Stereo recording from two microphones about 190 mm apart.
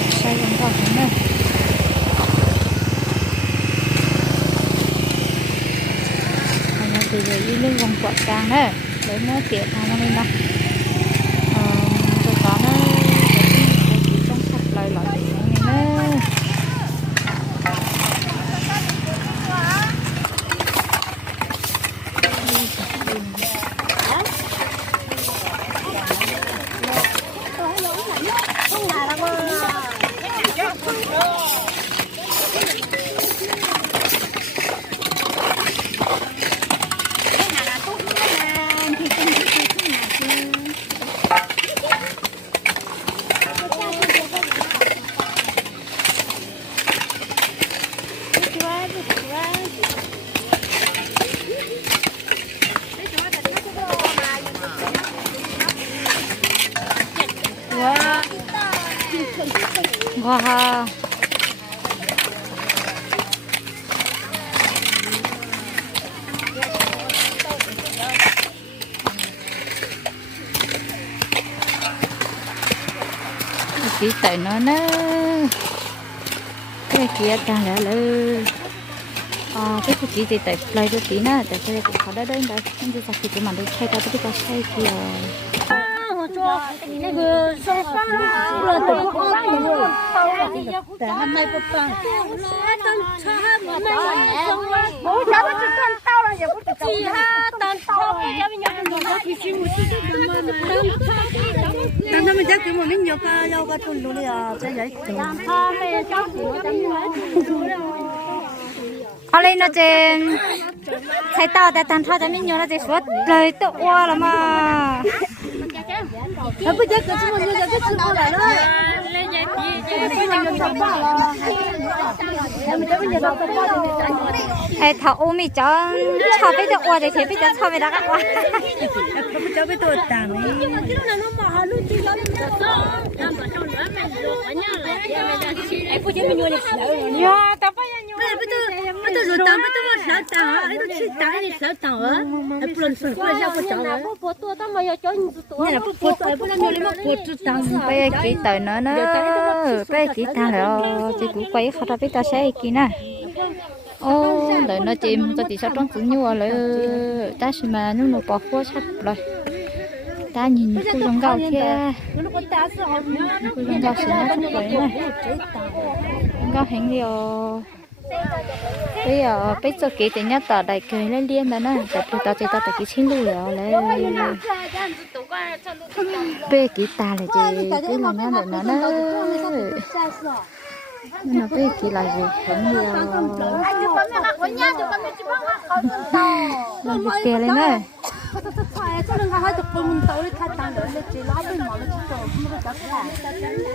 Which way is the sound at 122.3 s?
45° right (ahead or behind).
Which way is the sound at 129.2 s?
45° left (ahead or behind).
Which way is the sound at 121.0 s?
15° right (ahead or behind).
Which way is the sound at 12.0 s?
25° left (ahead or behind).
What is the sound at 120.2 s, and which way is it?
Speech, 45° right (ahead or behind).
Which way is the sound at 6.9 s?
60° left (ahead or behind).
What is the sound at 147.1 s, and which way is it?
Speech, 50° right (ahead or behind).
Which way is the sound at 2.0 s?
25° right (ahead or behind).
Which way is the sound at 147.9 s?
5° right (ahead or behind).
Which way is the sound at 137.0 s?
30° right (ahead or behind).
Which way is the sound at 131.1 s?
70° right (ahead or behind).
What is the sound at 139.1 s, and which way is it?
Speech, 60° right (ahead or behind).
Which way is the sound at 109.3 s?
10° right (ahead or behind).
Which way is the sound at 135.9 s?
50° right (ahead or behind).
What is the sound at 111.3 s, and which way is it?
Speech, 10° right (ahead or behind).